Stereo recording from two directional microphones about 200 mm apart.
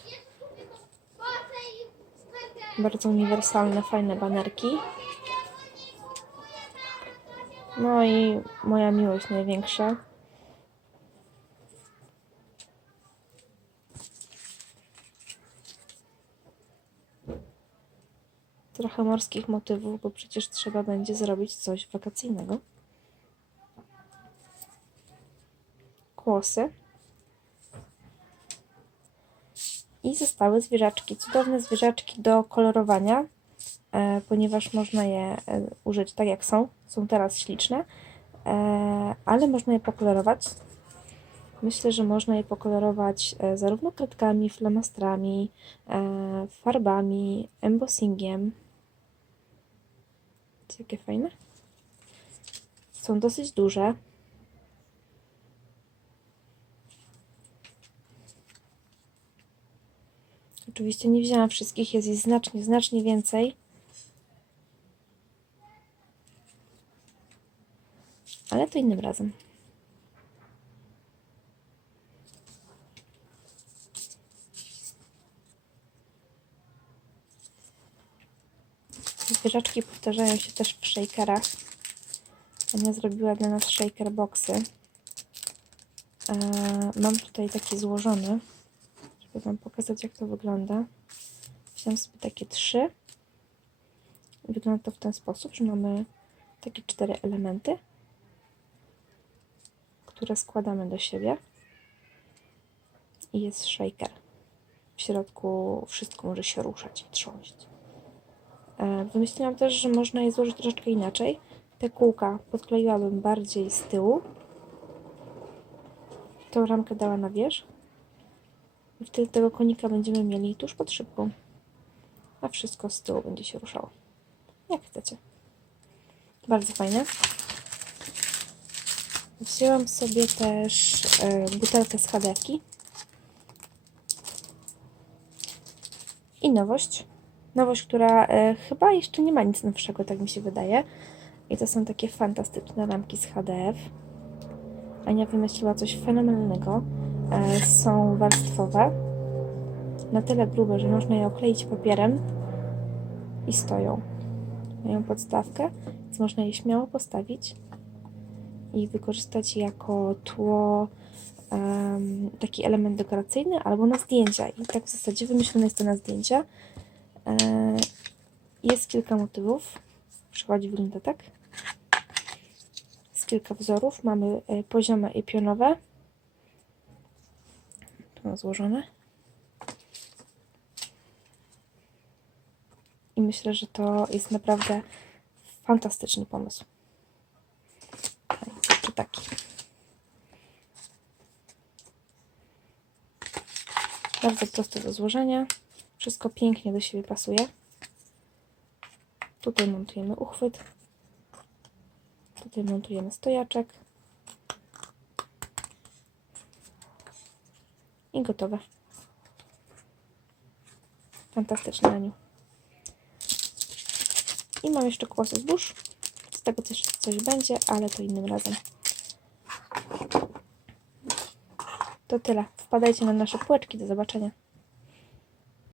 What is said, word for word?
Bardzo uniwersalne, fajne banerki. No i moja miłość największa. Trochę morskich motywów, bo przecież trzeba będzie zrobić coś wakacyjnego. Kłosy. I zostały zwierzaczki. Cudowne zwierzaczki do kolorowania, e, ponieważ można je e, użyć tak jak są. Są teraz śliczne, e, ale można je pokolorować. Myślę, że można je pokolorować e, zarówno kredkami, flamastrami, e, farbami, embossingiem. Jakie fajne. Są dosyć duże. Oczywiście nie wzięłam wszystkich, jest ich znacznie, znacznie więcej. Ale to innym razem. Zwierzaczki powtarzają się też w shakerach. Ania zrobiła dla nas shaker boxy. Eee, mam tutaj taki złożony, żeby Wam pokazać, jak to wygląda. Wziąłem sobie takie trzy. Wygląda to w ten sposób, że mamy takie cztery elementy, które składamy do siebie. I jest shaker. W środku wszystko może się ruszać i trząść. Wymyśliłam też, że można je złożyć troszeczkę inaczej. Te kółka podkleiłabym bardziej z tyłu. Tą ramkę dała na wierzch. I wtedy tego konika będziemy mieli tuż pod szybką. A wszystko z tyłu będzie się ruszało. Jak chcecie. Bardzo fajne. Wzięłam sobie też e, butelkę z chadewki. I nowość. Nowość, która e, chyba jeszcze nie ma nic nowszego, tak mi się wydaje. I to są takie fantastyczne ramki z H D F. Ania wymyśliła coś fenomenalnego. E, są warstwowe. Na tyle grube, że można je okleić papierem. I stoją. Mają podstawkę, więc można je śmiało postawić i wykorzystać jako tło, um, taki element dekoracyjny albo na zdjęcia. I tak w zasadzie wymyślone jest to na zdjęcia. E, jest kilka motywów. Przychodzi, wygląda tak. Jest kilka wzorów. Mamy poziome i pionowe. Tu złożone. I myślę, że to jest naprawdę fantastyczny pomysł. Jeszcze taki. Bardzo proste do złożenia. Wszystko pięknie do siebie pasuje. Tutaj montujemy uchwyt. Tutaj montujemy stojaczek. I gotowe. Fantastyczne, Aniu. I mam jeszcze kłosy zbóż. Z tego też coś będzie, ale to innym razem. To tyle. Wpadajcie na nasze półeczki. Do zobaczenia.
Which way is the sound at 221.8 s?
5° right (ahead or behind).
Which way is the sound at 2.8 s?
5° right (ahead or behind).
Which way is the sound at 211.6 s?
5° right (ahead or behind).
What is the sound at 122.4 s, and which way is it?
Speech, 5° right (ahead or behind).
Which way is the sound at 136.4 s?
10° right (ahead or behind).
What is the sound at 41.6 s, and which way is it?
Speech, 5° right (ahead or behind).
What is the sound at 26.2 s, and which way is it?
Speech, 5° right (ahead or behind).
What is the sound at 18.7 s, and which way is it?
Speech, 5° right (ahead or behind).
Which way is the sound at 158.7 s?
10° right (ahead or behind).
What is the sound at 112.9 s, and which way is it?
Speech, 5° right (ahead or behind).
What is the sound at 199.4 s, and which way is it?
Speech, 5° right (ahead or behind).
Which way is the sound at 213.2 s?
30° right (ahead or behind).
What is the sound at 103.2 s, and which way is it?
Speech, 5° right (ahead or behind).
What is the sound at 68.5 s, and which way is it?
Speech, 5° right (ahead or behind).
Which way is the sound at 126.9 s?
Centre (ahead or behind).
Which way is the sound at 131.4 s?
30° right (ahead or behind).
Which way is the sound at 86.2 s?
20° right (ahead or behind).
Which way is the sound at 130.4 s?
15° right (ahead or behind).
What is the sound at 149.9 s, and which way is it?
Speech, 10° right (ahead or behind).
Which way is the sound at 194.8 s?
10° right (ahead or behind).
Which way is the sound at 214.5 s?
15° right (ahead or behind).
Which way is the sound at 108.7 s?
5° right (ahead or behind).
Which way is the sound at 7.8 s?
5° right (ahead or behind).